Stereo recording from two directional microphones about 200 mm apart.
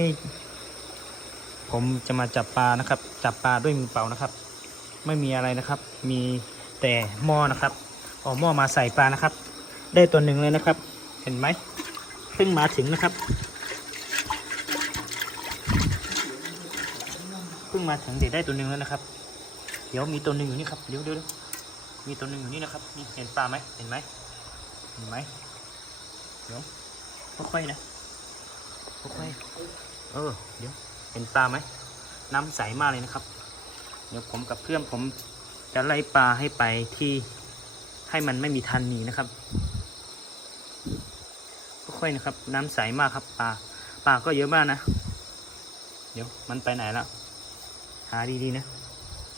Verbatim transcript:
นี่ผมจะมาจับปลานะครับจับปลาด้วยมือเปล่านะครับไม่มีอะไรนะครับมีแต่หม้อนะครับเอาหม้อมาใส่ปลานะครับได้ตัวหนึ่งเลยนะครับเห็นไหมเพิ่งมาถึงนะครับเพิ่งมาถึงเดี๋ยวได้ตัวหนึ่งแล้วนะครับเดี๋ยวมีตัวหนึ่งอยู่นี่ครับเดี๋ยวเดี๋ยวมีตัวหนึ่งอยู่นี่นะครับนี่เห็นปลาไหมเห็นไหมเห็นไหมเดี๋ยวค่อยๆนะค่อยๆเออเดี๋ยวเห็นปลาไหมน้ำใสมากเลยนะครับเดี๋ยวผมกับเพื่อนผมจะไล่ปลาให้ไปที่ให้มันไม่มีทันหนีนะครับค่อยๆนะครับน้ำใสมากครับปลาปลาก็เยอะมากนะเดี๋ยวมันไปไหนแล้วหาดีๆนะ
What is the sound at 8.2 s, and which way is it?
Speech, 20° left (ahead or behind).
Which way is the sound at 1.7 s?
5° left (ahead or behind).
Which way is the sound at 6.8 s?
10° left (ahead or behind).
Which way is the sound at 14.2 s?
5° left (ahead or behind).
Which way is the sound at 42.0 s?
15° left (ahead or behind).